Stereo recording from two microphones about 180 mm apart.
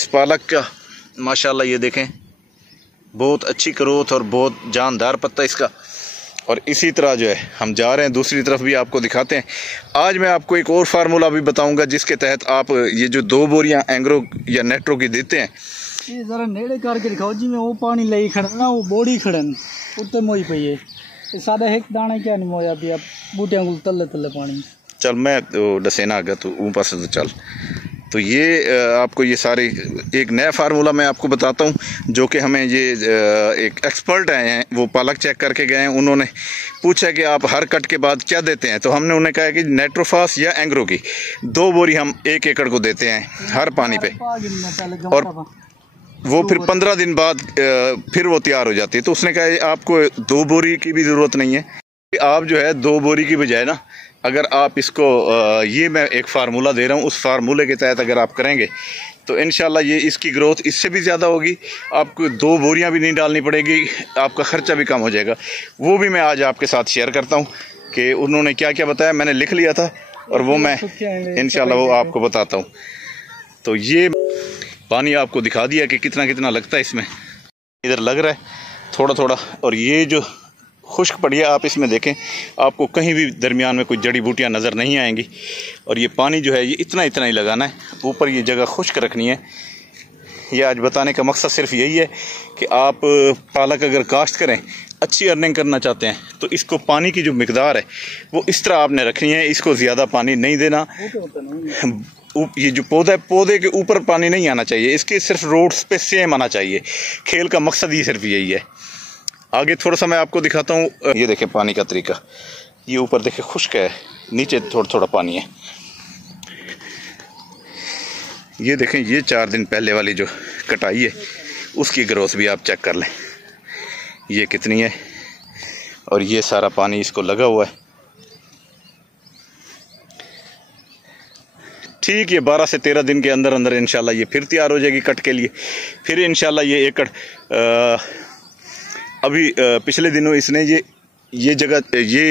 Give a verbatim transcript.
पालक का माशाल्लाह ये देखें, बहुत अच्छी ग्रोथ और बहुत जानदार पत्ता इसका। और इसी तरह जो है हम जा रहे हैं दूसरी तरफ भी आपको दिखाते हैं। आज मैं आपको एक और फार्मूला भी बताऊंगा जिसके तहत आप ये जो दो बोरियां एंग्रो या नेट्रो की देते हैं, ये जरा नेड़े करके दिखाओ जी। मैं वो पानी ले खड़ना, वो बोड़ी खड़न उत्ते मोई पई है, सादा एक दाने क्या नहीं मोया भी। अब बूटियां को तले तले पानी चल मैं डसेना आ गया तो ऊँ पास तो चल। तो ये आपको ये सारे एक नया फार्मूला मैं आपको बताता हूँ जो कि हमें ये एक एक्सपर्ट आए हैं, वो पालक चेक करके गए हैं। उन्होंने पूछा कि आप हर कट के बाद क्या देते हैं, तो हमने उन्हें कहा कि नेट्रोफास या एंग्रो की दो बोरी हम एक एकड़ को देते हैं हर पानी पे, और वो फिर पंद्रह दिन बाद फिर वो तैयार हो जाती है। तो उसने कहा आपको दो बोरी की भी ज़रूरत नहीं है, आप जो है दो बोरी की बजाय ना अगर आप इसको ये मैं एक फार्मूला दे रहा हूँ, उस फार्मूले के तहत अगर आप करेंगे तो इंशाल्लाह ये इसकी ग्रोथ इससे भी ज़्यादा होगी। आपको दो बोरियां भी नहीं डालनी पड़ेगी, आपका ख़र्चा भी कम हो जाएगा। वो भी मैं आज आपके साथ शेयर करता हूँ कि उन्होंने क्या क्या बताया, मैंने लिख लिया था और वो मैं इंशाल्लाह वो आपको बताता हूँ। तो ये पानी आपको दिखा दिया कि कितना कितना लगता है इसमें, इधर लग रहा है थोड़ा थोड़ा। और ये जो खुश्क पड़िया आप इसमें देखें, आपको कहीं भी दरमियान में कोई जड़ी बूटियां नज़र नहीं आएंगी। और ये पानी जो है ये इतना इतना ही लगाना है, ऊपर ये जगह खुश्क रखनी है। ये आज बताने का मकसद सिर्फ यही है कि आप पालक अगर काश्त करें, अच्छी अर्निंग करना चाहते हैं, तो इसको पानी की जो मिकदार है वो इस तरह आपने रखनी है। इसको ज़्यादा पानी नहीं देना, ये जो पौधा है पौधे के ऊपर पानी नहीं आना चाहिए, इसके सिर्फ रोड्स पे सेम आना चाहिए। खेल का मकसद ही सिर्फ यही है। आगे थोड़ा सा मैं आपको दिखाता हूँ। ये देखें पानी का तरीका, ये ऊपर देखें खुश्क है, नीचे थोड़ा थोड़ा पानी है। ये देखें, ये चार दिन पहले वाली जो कटाई है उसकी ग्रोथ भी आप चेक कर लें, ये कितनी है। और ये सारा पानी इसको लगा हुआ है। ठीक, ये बारह से तेरह दिन के अंदर अंदर इंशाल्लाह ये फिर तैयार हो जाएगी कट के लिए। फिर इंशाल्लाह ये एकड़ आ, अभी आ, पिछले दिनों इसने ये ये जगह ये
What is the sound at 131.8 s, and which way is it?
Speech, 5° right (ahead or behind).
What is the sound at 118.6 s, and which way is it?
Speech, 10° right (ahead or behind).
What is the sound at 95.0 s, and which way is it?
Speech, 10° right (ahead or behind).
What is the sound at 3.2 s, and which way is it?
Speech, 5° left (ahead or behind).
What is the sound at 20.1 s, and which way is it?
Speech, 55° left (ahead or behind).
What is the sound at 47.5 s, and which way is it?
Speech, 10° right (ahead or behind).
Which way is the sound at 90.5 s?
10° right (ahead or behind).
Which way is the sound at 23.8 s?
30° left (ahead or behind).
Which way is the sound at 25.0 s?
5° right (ahead or behind).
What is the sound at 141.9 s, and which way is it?
Speech, 10° right (ahead or behind).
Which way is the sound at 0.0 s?
10° right (ahead or behind).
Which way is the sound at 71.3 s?
10° right (ahead or behind).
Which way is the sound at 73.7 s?
Centre (ahead or behind).